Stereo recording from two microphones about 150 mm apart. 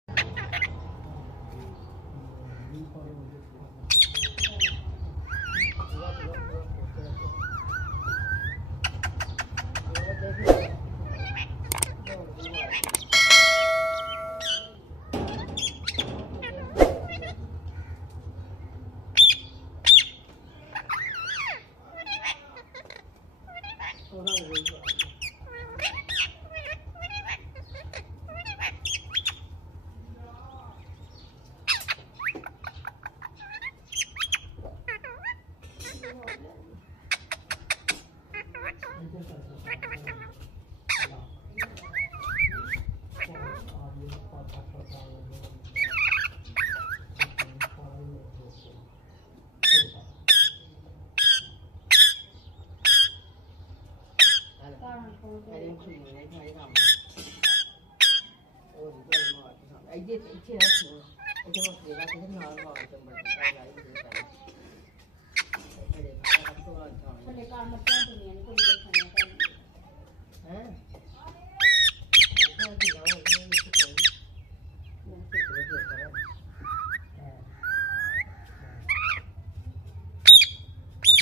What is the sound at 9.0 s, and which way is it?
Chicken, 60° right (ahead or behind).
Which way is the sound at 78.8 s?
90° right.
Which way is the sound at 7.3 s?
60° right (ahead or behind).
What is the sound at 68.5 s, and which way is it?
Squeak, 90° right.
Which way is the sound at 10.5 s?
Centre (ahead or behind).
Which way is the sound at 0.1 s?
80° right.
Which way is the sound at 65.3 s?
90° right.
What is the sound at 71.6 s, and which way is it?
Squawk, 90° right.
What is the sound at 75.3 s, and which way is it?
Whistling, 90° right.